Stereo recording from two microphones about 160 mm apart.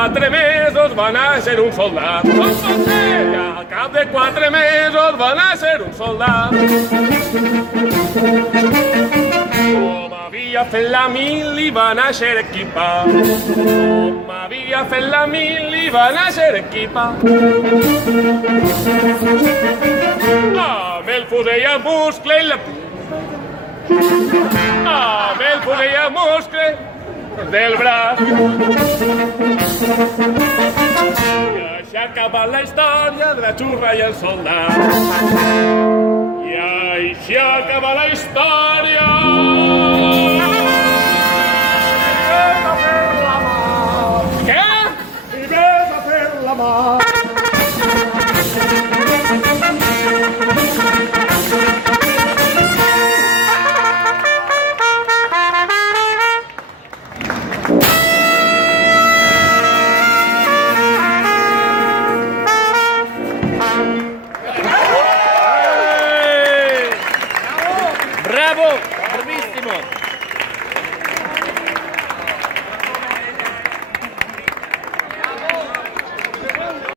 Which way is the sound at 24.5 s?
60° right (ahead or behind).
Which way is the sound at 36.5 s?
55° left (ahead or behind).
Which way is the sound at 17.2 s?
70° right (ahead or behind).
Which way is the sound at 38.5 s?
35° left (ahead or behind).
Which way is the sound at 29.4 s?
65° right (ahead or behind).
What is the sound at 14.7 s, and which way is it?
Speech, 5° right (ahead or behind).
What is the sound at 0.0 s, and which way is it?
Speech, centre (ahead or behind).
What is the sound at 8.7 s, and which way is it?
Music, 70° right (ahead or behind).